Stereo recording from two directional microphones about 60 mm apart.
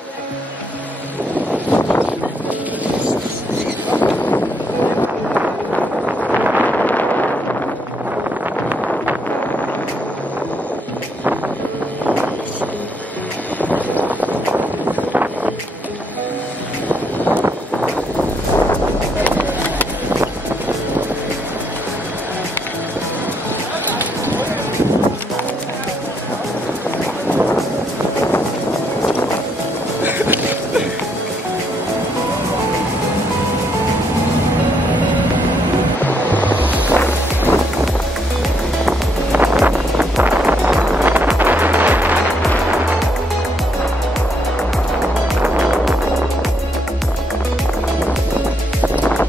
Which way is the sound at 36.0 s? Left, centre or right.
Left.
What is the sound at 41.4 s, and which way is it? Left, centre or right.
Music, right.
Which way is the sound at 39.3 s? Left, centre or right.
Right.